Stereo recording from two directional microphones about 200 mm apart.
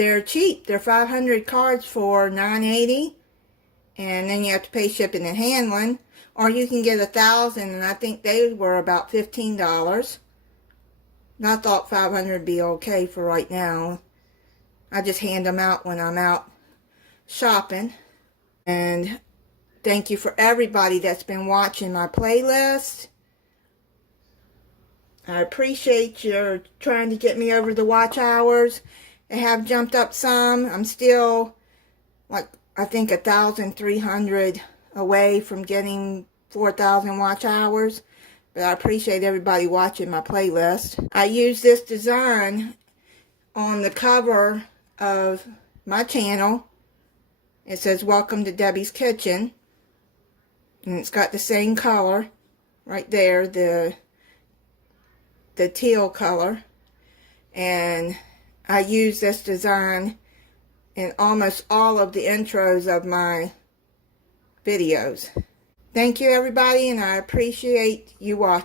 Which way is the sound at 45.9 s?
45° left (ahead or behind).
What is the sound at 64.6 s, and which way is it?
Speech, 45° left (ahead or behind).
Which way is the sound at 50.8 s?
45° left (ahead or behind).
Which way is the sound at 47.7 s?
45° left (ahead or behind).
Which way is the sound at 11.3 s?
45° left (ahead or behind).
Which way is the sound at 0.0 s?
45° left (ahead or behind).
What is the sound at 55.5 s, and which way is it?
Speech, 45° left (ahead or behind).